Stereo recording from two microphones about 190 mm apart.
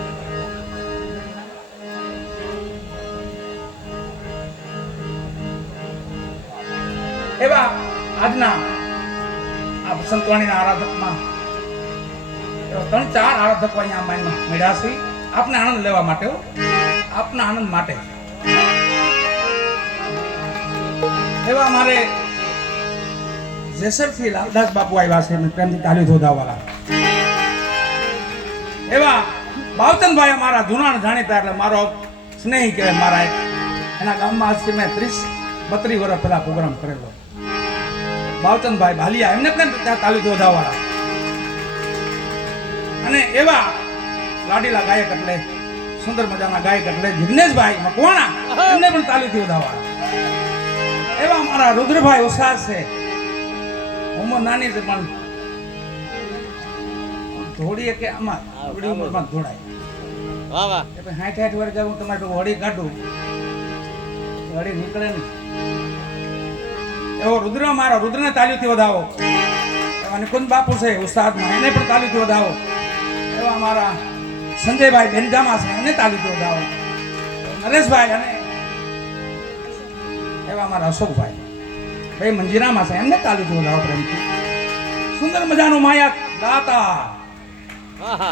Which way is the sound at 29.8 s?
Centre (ahead or behind).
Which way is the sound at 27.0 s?
35° left (ahead or behind).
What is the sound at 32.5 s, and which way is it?
A man's voice, centre (ahead or behind).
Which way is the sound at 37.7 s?
5° left (ahead or behind).